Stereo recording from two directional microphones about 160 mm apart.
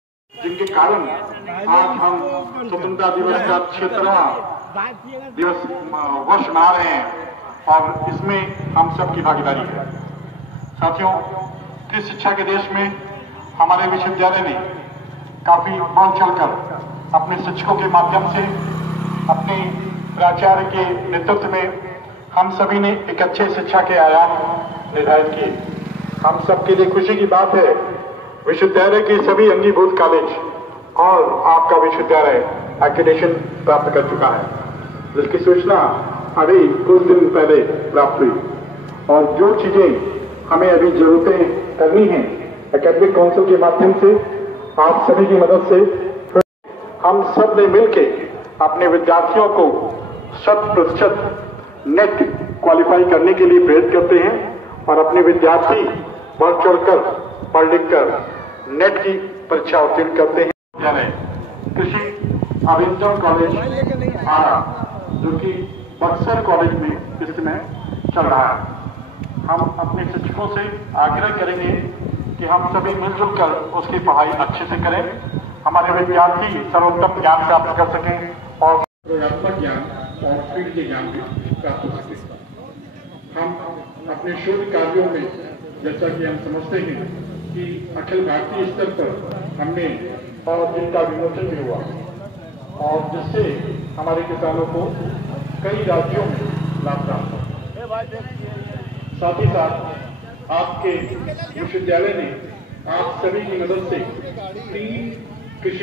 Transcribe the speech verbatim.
जिनके कारण आज हम स्वतंत्रता दिवस का क्षेत्रवा दिवस वर्ष मना रहे हैं और इसमें हम सबकी भागीदारी है। साथियों, इस शिक्षा के देश में हमारे विश्वविद्यालय ने काफी बढ़ चढ़कर अपने शिक्षकों के माध्यम से, अपने प्राचार्य के नेतृत्व में हम सभी ने एक अच्छे शिक्षा के आयाम निर्धारित किए। हम सबके लिए खुशी की बात है, विश्वविद्यालय के सभी अंगीभूत कॉलेज और आपका विश्वविद्यालय एक्रेडिटेशन प्राप्त कर चुका है, जिसकी सूचना अभी कुछ दिन पहले प्राप्त हुई। और जो चीजें हमें अभी जरूरतें करनी हैं एकेडमिक काउंसिल के माध्यम से, आप सभी की मदद से हम सब ने मिलकर अपने विद्यार्थियों को शत प्रतिशत नेट क्वालिफाई करने के लिए प्रेरित करते हैं और अपने विद्यार्थी बढ़ चढ़कर पढ़ लिख कर नेट की परीक्षा उत्तीर्ण करते हैं। कृषि अभियंत्रण कॉलेज आरा, जो कि बक्सर कॉलेज में इस समय चल रहा है, हम अपने शिक्षकों से आग्रह करेंगे कि हम सभी मिलजुल कर उसकी पढ़ाई अच्छे से करें, हमारे विद्यार्थी सर्वोत्तम ज्ञान प्राप्त कर सकें और प्रयोगात्मक ज्ञान और फील्ड के ज्ञान भी प्राप्त हो सके। हम अपने शोध कार्यों में, जैसा कि हम समझते हैं कि अखिल भारतीय स्तर पर हमने और जिनका विमोचन भी हुआ और जिससे हमारे किसानों को कई राज्यों में लाभ प्राप्त हुआ। साथ ही साथ आपके विश्वविद्यालय ने आप सभी की मदद से तीन कृषि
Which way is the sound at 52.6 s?
15° left (ahead or behind).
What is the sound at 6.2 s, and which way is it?
A man's voice, 35° right (ahead or behind).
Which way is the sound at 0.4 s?
85° right.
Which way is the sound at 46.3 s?
5° left (ahead or behind).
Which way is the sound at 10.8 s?
35° right (ahead or behind).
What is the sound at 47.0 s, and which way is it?
A man's voice, 25° left (ahead or behind).